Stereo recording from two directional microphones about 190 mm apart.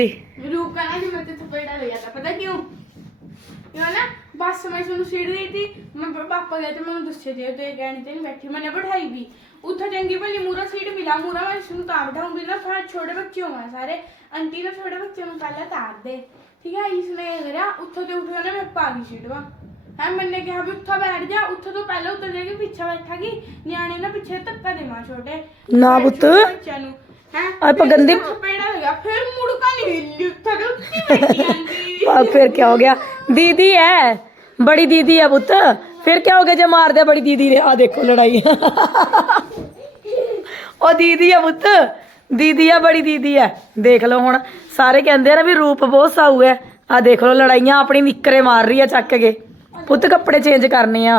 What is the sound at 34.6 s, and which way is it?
A woman's voice, 10° left (ahead or behind).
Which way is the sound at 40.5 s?
Centre (ahead or behind).